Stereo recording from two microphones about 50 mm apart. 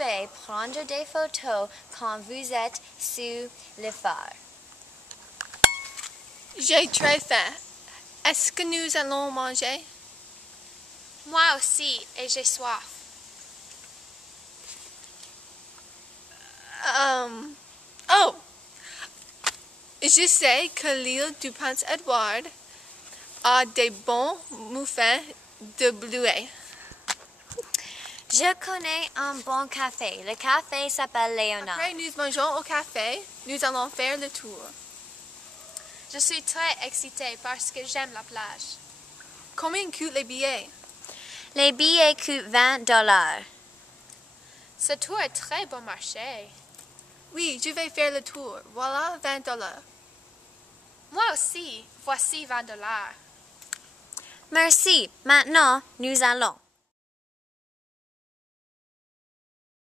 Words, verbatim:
pouvez prendre des photos quand vous êtes sur le phare. J'ai très faim. Est-ce que nous allons manger? Moi aussi, et j'ai soif. Um, oh! Je sais que l'île du Prince-Édouard a des bons muffins de bleuets. Je connais un bon café. Le café s'appelle Léonard. Après nous mangeons au café, nous allons faire le tour. Je suis très excitée parce que j'aime la plage. Combien coûtent les billets? Les billets coûtent vingt dollars. Ce tour est très bon marché. Oui, je vais faire le tour. Voilà vingt dollars. Moi aussi. Voici vingt dollars. Merci. Maintenant, nous allons.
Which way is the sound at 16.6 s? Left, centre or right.
Centre.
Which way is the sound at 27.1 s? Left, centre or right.
Centre.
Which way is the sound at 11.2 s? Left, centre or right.
Centre.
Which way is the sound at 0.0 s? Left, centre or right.
Centre.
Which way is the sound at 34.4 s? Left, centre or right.
Centre.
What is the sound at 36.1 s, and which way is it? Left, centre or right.
A woman's voice, centre.